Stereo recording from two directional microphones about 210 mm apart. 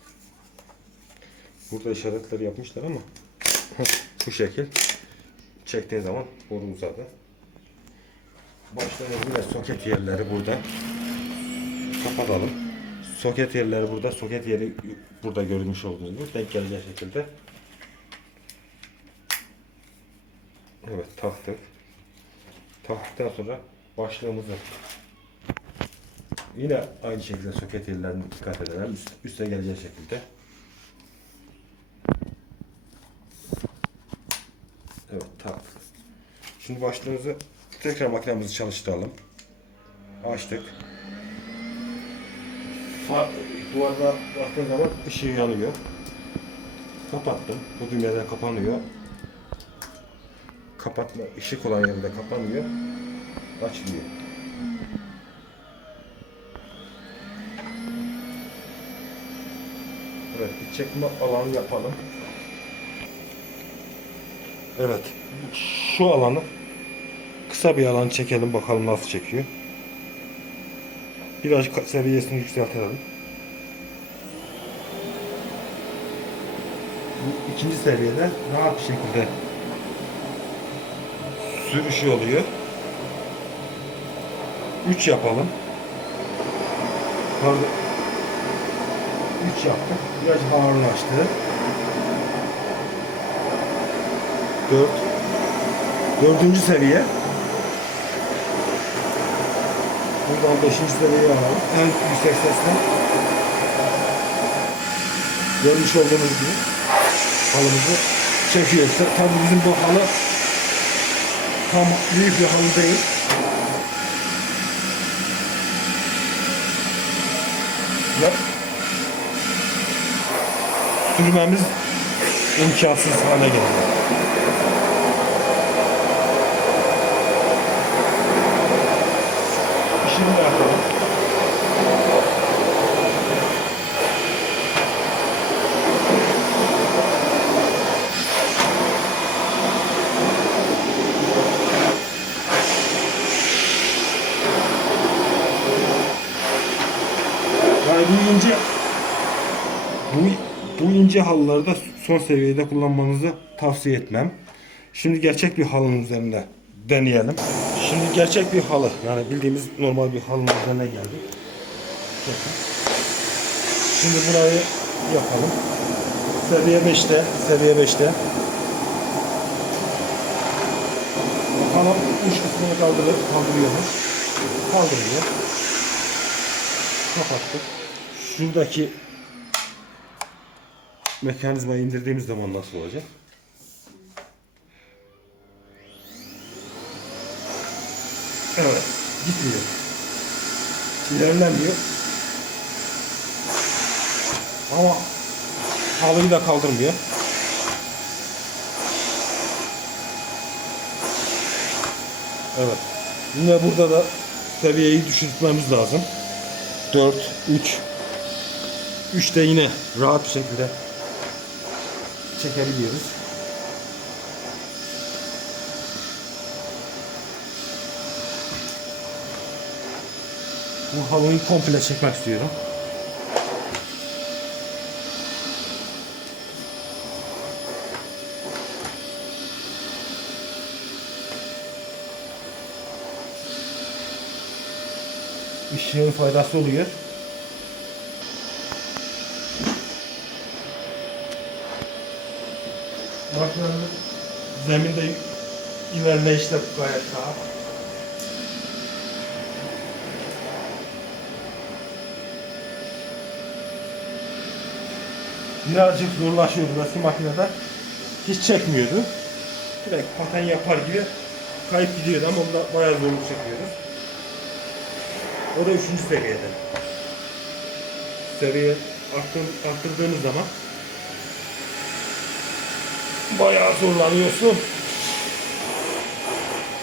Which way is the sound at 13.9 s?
45° left (ahead or behind).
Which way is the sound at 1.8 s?
60° left (ahead or behind).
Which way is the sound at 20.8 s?
35° left (ahead or behind).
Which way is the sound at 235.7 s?
55° right (ahead or behind).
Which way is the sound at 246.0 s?
25° right (ahead or behind).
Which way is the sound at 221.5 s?
60° right (ahead or behind).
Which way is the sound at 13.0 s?
70° left (ahead or behind).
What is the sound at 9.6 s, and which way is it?
Speech, 60° left (ahead or behind).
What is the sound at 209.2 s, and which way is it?
Speech, 30° right (ahead or behind).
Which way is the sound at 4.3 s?
55° left (ahead or behind).